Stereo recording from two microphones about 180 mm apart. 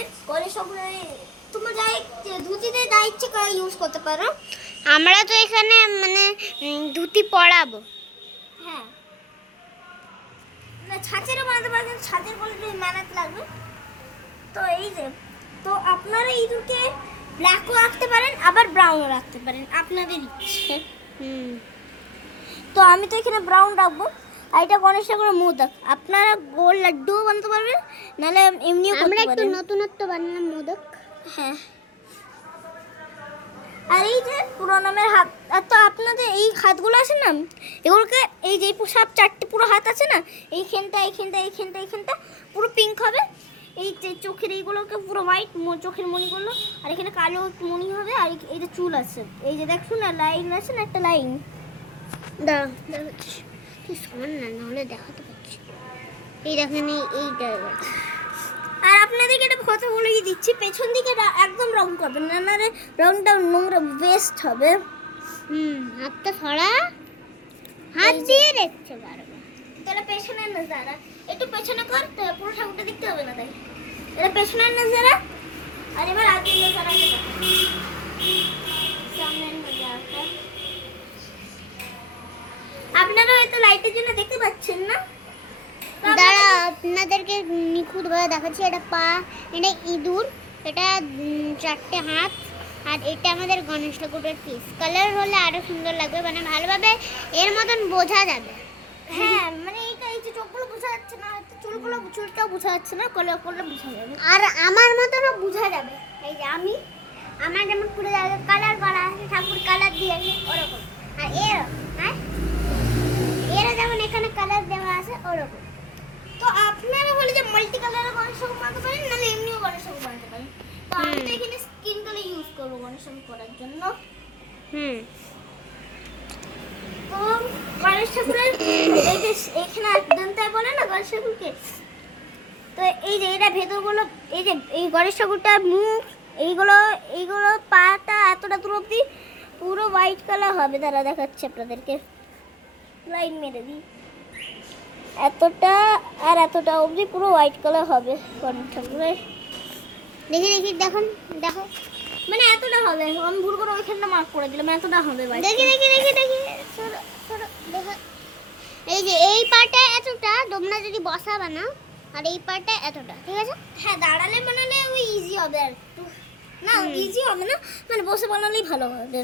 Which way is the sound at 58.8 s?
70° left (ahead or behind).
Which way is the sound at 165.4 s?
20° left (ahead or behind).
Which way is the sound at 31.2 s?
75° left (ahead or behind).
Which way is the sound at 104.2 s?
10° left (ahead or behind).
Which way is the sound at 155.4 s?
Centre (ahead or behind).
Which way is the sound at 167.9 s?
60° left (ahead or behind).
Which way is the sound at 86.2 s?
5° left (ahead or behind).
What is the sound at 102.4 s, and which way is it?
A woman's voice, 30° left (ahead or behind).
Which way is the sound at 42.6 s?
35° left (ahead or behind).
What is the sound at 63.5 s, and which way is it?
Music, 45° left (ahead or behind).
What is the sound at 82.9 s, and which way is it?
Speech, 30° left (ahead or behind).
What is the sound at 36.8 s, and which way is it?
A woman's voice, 50° left (ahead or behind).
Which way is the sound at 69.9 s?
20° left (ahead or behind).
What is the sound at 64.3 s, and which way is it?
A woman's voice, 55° left (ahead or behind).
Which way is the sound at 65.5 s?
5° left (ahead or behind).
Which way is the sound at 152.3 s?
50° right (ahead or behind).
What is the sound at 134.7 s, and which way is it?
Child singing, centre (ahead or behind).